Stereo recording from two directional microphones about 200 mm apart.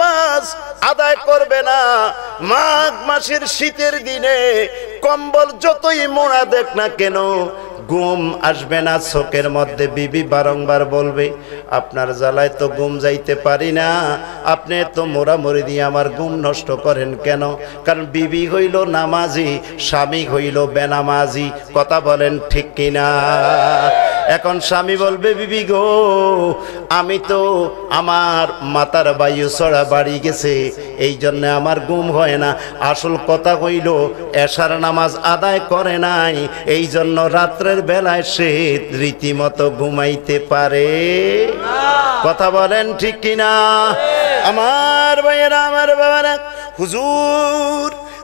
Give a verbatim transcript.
নামাজ আদায় করবে না। মাঘ মাসের শীতের দিনে কম্বল যতই মোড়া দেখ না কেন ঘুম আসবে না। চোখের মধ্যে বিবি বারংবার বলবে, আপনার জ্বালায় তো ঘুম যাইতে পারি না, আপনি তো মোড়ামুড়ি দিয়ে আমার ঘুম নষ্ট করেন কেন? কারণ বিবি হইল নামাজি, স্বামী হইল বেনামাজি। কথা বলেন ঠিক কিনা? এখন স্বামী বলবে, বিবি গো, আমি তো আমার মাতার বায়ু ছড়া বাড়ি গেছে, এই জন্য আমার ঘুম হয় না। আসল কথা হইল এশার নামাজ আদায় করে নাই, এই জন্য রাত্রের বেলায় সে রীতিমতো ঘুমাইতে পারে। কথা বলেন ঠিক কিনা? আমার ভাইয়েরা, আমার বাবারা, হুজুর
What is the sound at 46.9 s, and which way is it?
A man's voice, 20° left (ahead or behind).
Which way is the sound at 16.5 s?
20° left (ahead or behind).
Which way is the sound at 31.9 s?
35° left (ahead or behind).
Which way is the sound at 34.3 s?
15° left (ahead or behind).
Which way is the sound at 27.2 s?
25° left (ahead or behind).